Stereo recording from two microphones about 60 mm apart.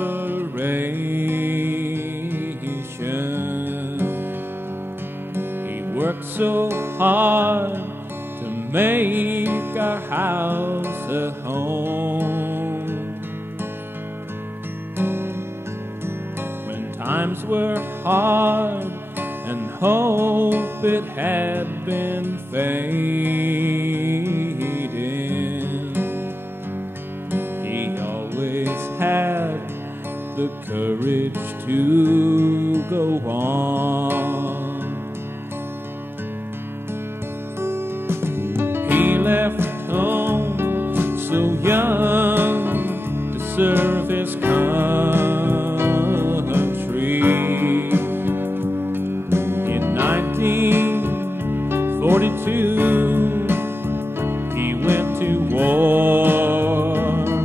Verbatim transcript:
He worked so hard to make our house a home. When times were hard and hope it had been fading, he always had the courage to go on. He left home so young to serve his country. In nineteen forty-two, he went to war.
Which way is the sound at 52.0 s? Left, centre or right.
Right.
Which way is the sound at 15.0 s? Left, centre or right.
Right.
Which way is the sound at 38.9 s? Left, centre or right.
Right.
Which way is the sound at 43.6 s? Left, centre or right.
Right.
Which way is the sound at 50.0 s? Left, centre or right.
Right.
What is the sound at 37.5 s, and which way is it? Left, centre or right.
Music, right.